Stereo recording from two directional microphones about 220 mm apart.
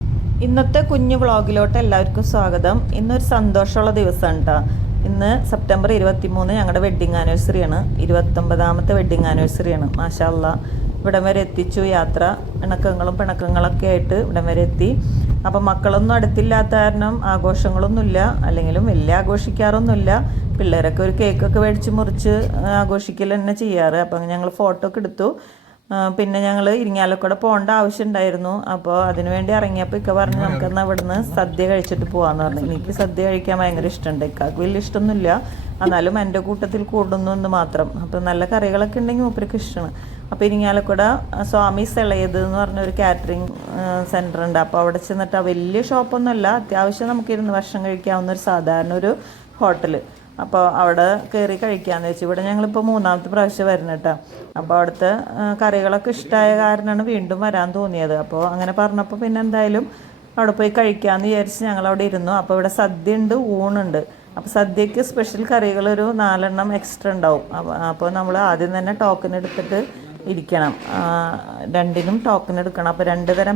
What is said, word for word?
ഇന്നത്തെ കുഞ്ഞു വ്ളോഗിലോട്ട് എല്ലാവർക്കും സ്വാഗതം. ഇന്നൊരു സന്തോഷമുള്ള ദിവസമാണ് കേട്ടോ. ഇന്ന് സെപ്റ്റംബർ ഇരുപത്തി മൂന്ന് ഞങ്ങളുടെ വെഡ്ഡിങ് ആനിവേഴ്സറിയാണ്. ഇരുപത്തൊമ്പതാമത്തെ വെഡ്ഡിങ് ആനിവേഴ്സറിയാണ്. മാഷാ അല്ലാ, ഇവിടം വരെ എത്തിച്ചു. യാത്ര ഇണക്കങ്ങളും പിണക്കങ്ങളൊക്കെ ആയിട്ട് ഇവിടം വരെ എത്തി. അപ്പം മക്കളൊന്നും അടുത്തില്ലാത്ത കാരണം ആഘോഷങ്ങളൊന്നുമില്ല, അല്ലെങ്കിലും വലിയ ആഘോഷിക്കാറൊന്നുമില്ല. പിള്ളേരൊക്കെ ഒരു കേക്കൊക്കെ മേടിച്ച് മുറിച്ച് ആഘോഷിക്കൽ തന്നെ ചെയ്യാറ്. അപ്പം ഞങ്ങൾ ഫോട്ടോ ഒക്കെ എടുത്തു. പിന്നെ ഞങ്ങൾ ഇരിങ്ങാലക്കുട പോകേണ്ട ആവശ്യം ഉണ്ടായിരുന്നു. അപ്പോൾ അതിനുവേണ്ടി ഇറങ്ങിയപ്പോൾ ഇക്ക പറഞ്ഞു നമുക്കെന്നാൽ ഇവിടുന്ന് സദ്യ കഴിച്ചിട്ട് പോകാമെന്ന് പറഞ്ഞു. എനിക്ക് സദ്യ കഴിക്കാൻ ഭയങ്കര ഇഷ്ടമുണ്ട്. ഇക്കാക്ക് വലിയ ഇഷ്ടമൊന്നുമില്ല, എന്നാലും എൻ്റെ കൂട്ടത്തിൽ കൂടുന്നു എന്ന് മാത്രം. അപ്പോൾ നല്ല കറികളൊക്കെ ഉണ്ടെങ്കിൽ മൂപ്പർക്ക് ഇഷ്ടമാണ്. അപ്പോൾ ഇരിങ്ങാലക്കുട സ്വാമി സെളയത് എന്ന് പറഞ്ഞൊരു കാറ്ററിംഗ് സെൻറ്റർ ഉണ്ട്. അപ്പോൾ അവിടെ ചെന്നിട്ട് വലിയ ഷോപ്പൊന്നുമല്ല, അത്യാവശ്യം നമുക്കിരുന്ന് ഭക്ഷണം കഴിക്കാവുന്ന ഒരു സാധാരണ ഒരു ഹോട്ടൽ. അപ്പോൾ അവിടെ കയറി കഴിക്കാമെന്ന് വെച്ചു. ഇവിടെ ഞങ്ങളിപ്പോൾ മൂന്നാമത്തെ പ്രാവശ്യം വരുന്നത് കേട്ടോ. അപ്പോൾ അവിടുത്തെ കറികളൊക്കെ ഇഷ്ടമായ കാരണമാണ് വീണ്ടും വരാൻ തോന്നിയത്. അപ്പോൾ അങ്ങനെ പറഞ്ഞപ്പോൾ പിന്നെ എന്തായാലും അവിടെ പോയി കഴിക്കാമെന്ന് വിചാരിച്ച് ഞങ്ങളവിടെ ഇരുന്നു. അപ്പോൾ ഇവിടെ സദ്യ ഉണ്ട്, ഊണുണ്ട്. അപ്പോൾ സദ്യക്ക് സ്പെഷ്യൽ കറികളൊരു നാലെണ്ണം എക്സ്ട്രാ ഉണ്ടാവും. അപ്പോൾ നമ്മൾ ആദ്യം തന്നെ ടോക്കൺ എടുത്തിട്ട് ഇരിക്കണം. രണ്ടിനും ടോക്കൺ എടുക്കണം. അപ്പോൾ രണ്ട് തരം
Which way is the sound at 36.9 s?
25° right (ahead or behind).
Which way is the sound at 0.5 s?
35° right (ahead or behind).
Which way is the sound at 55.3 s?
25° right (ahead or behind).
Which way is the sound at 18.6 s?
25° right (ahead or behind).